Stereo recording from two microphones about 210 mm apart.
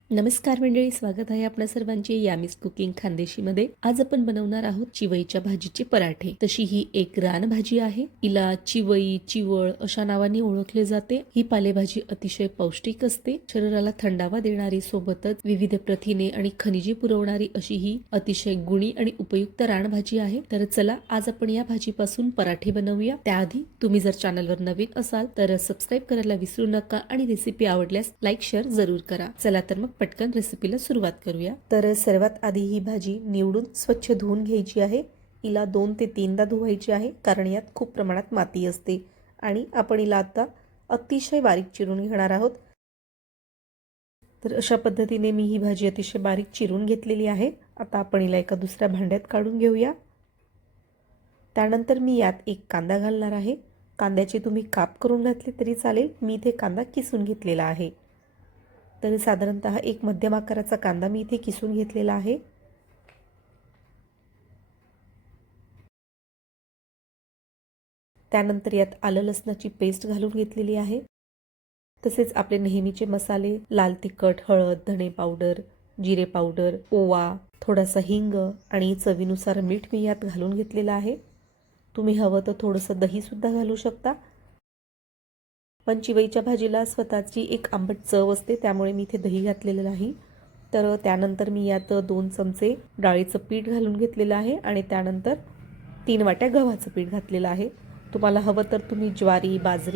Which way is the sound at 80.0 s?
30° right (ahead or behind).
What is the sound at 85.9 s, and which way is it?
A woman's voice, 30° right (ahead or behind).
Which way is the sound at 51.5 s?
35° right (ahead or behind).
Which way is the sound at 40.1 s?
35° right (ahead or behind).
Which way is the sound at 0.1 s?
40° right (ahead or behind).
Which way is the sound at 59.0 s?
30° right (ahead or behind).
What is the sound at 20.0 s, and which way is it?
A woman's voice, 40° right (ahead or behind).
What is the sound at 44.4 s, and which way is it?
A woman's voice, 35° right (ahead or behind).